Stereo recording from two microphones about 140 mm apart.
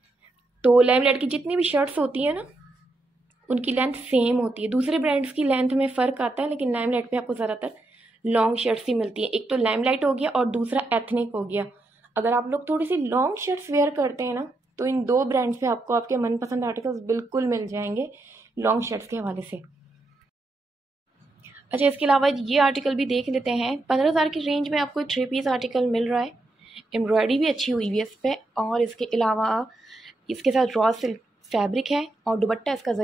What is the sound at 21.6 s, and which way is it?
A woman's voice, 10° right (ahead or behind).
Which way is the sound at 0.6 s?
5° right (ahead or behind).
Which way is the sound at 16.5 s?
20° right (ahead or behind).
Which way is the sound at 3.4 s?
10° right (ahead or behind).